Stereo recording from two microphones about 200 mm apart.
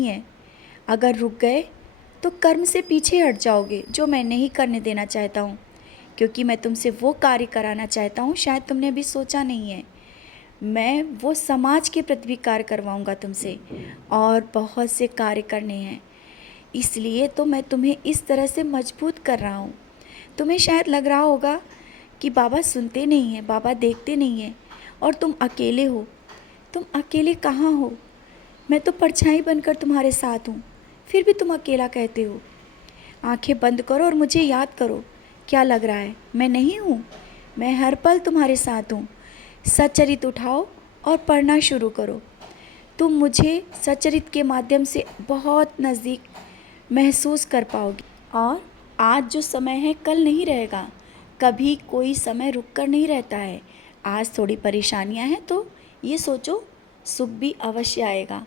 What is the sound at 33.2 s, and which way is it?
A woman's voice, 45° left (ahead or behind).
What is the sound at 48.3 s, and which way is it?
A woman's voice, 25° left (ahead or behind).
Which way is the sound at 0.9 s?
40° left (ahead or behind).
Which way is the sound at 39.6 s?
40° left (ahead or behind).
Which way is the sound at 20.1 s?
40° left (ahead or behind).